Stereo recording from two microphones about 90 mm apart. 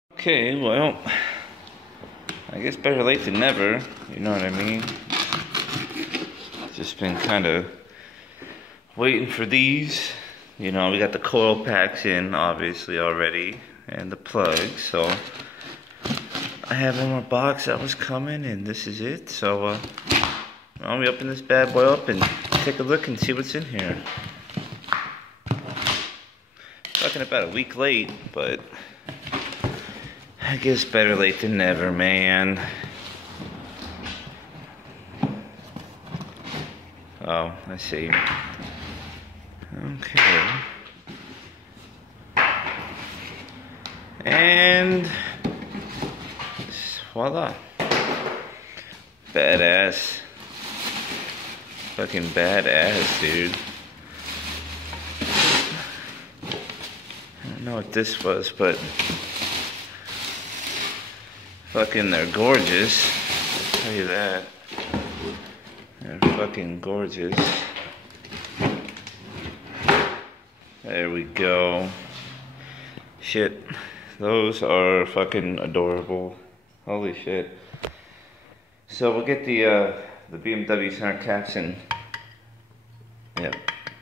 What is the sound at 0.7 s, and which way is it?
Speech, 75° right (ahead or behind).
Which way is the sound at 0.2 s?
60° right (ahead or behind).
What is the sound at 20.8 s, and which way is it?
Speech, 25° right (ahead or behind).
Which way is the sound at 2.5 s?
30° right (ahead or behind).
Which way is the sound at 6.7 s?
5° right (ahead or behind).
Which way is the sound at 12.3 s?
5° right (ahead or behind).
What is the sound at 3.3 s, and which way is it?
Speech, 20° right (ahead or behind).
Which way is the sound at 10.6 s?
15° right (ahead or behind).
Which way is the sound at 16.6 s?
15° right (ahead or behind).